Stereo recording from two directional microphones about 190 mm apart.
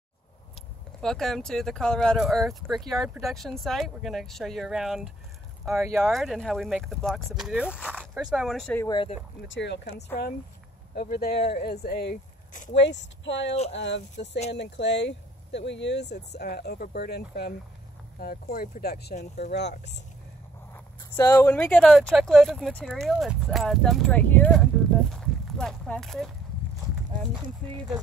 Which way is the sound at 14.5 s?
65° left (ahead or behind).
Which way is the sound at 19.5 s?
60° left (ahead or behind).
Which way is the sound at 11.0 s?
50° left (ahead or behind).